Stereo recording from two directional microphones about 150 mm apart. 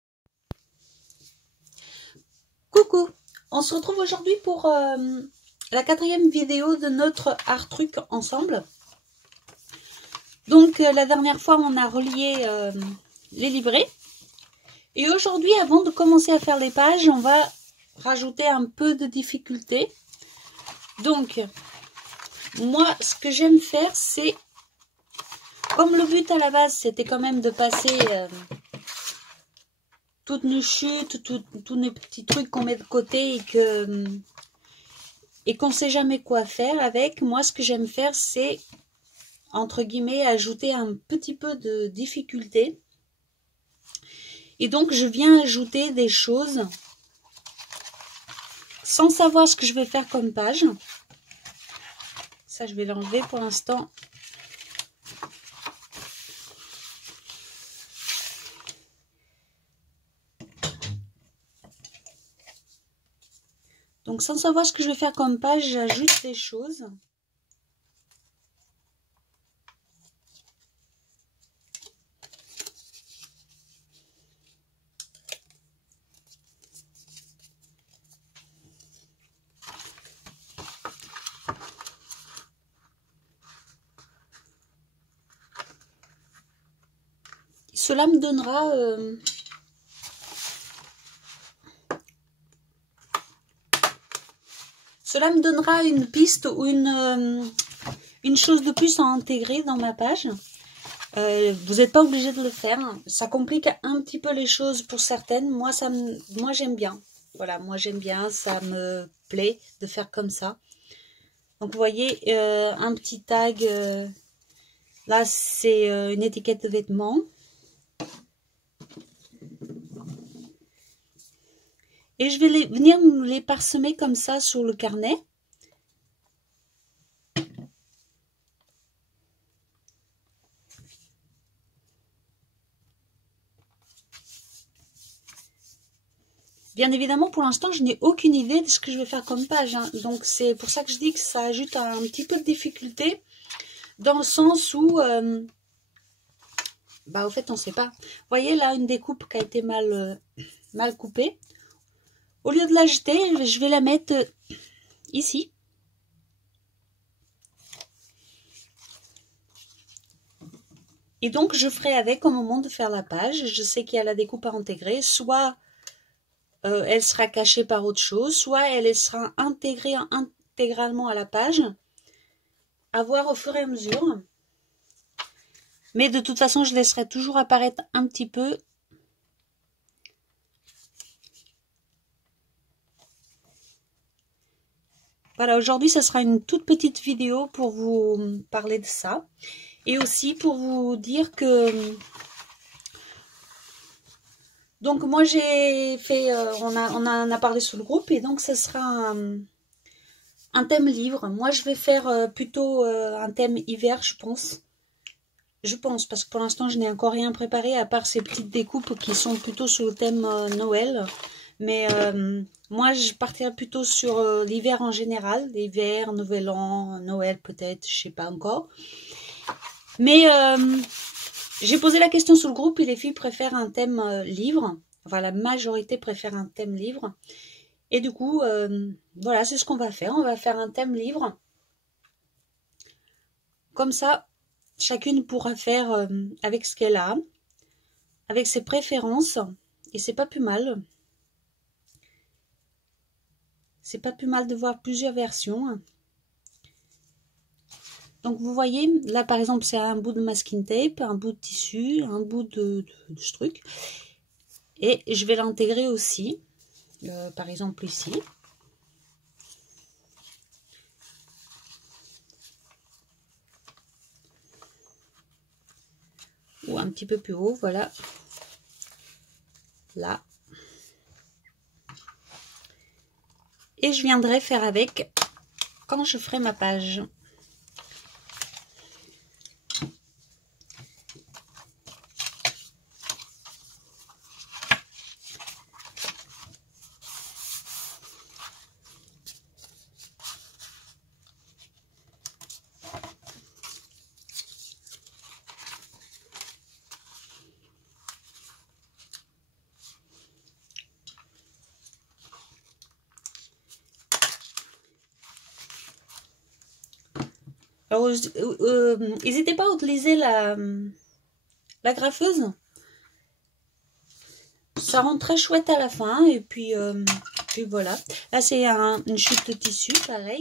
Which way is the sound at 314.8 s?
35° right (ahead or behind).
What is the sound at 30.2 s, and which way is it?
Speech, 35° right (ahead or behind).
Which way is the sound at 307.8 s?
50° right (ahead or behind).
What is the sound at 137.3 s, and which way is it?
Speech, 45° right (ahead or behind).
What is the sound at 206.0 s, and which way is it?
Speech, 45° right (ahead or behind).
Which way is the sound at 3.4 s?
30° right (ahead or behind).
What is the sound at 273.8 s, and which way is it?
Speech, 55° right (ahead or behind).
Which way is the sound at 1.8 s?
35° right (ahead or behind).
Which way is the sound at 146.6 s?
50° right (ahead or behind).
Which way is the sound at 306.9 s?
45° right (ahead or behind).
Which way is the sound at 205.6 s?
45° right (ahead or behind).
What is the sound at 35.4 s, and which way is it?
Speech, 45° right (ahead or behind).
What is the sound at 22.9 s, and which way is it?
Speech, 45° right (ahead or behind).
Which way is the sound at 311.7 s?
45° right (ahead or behind).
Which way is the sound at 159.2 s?
40° right (ahead or behind).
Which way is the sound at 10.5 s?
45° right (ahead or behind).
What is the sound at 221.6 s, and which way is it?
Speech, 45° right (ahead or behind).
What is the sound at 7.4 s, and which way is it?
Speech, 40° right (ahead or behind).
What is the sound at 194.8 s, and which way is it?
Speech, 45° right (ahead or behind).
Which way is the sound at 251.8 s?
50° right (ahead or behind).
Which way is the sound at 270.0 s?
50° right (ahead or behind).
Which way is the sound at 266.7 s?
50° right (ahead or behind).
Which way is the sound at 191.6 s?
15° right (ahead or behind).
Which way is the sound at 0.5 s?
30° left (ahead or behind).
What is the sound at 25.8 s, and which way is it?
Speech, 45° right (ahead or behind).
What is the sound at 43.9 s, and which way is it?
Speech, 50° right (ahead or behind).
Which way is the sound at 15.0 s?
45° right (ahead or behind).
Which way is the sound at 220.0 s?
45° right (ahead or behind).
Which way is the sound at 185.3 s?
45° right (ahead or behind).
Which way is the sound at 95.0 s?
40° right (ahead or behind).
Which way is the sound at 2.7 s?
20° right (ahead or behind).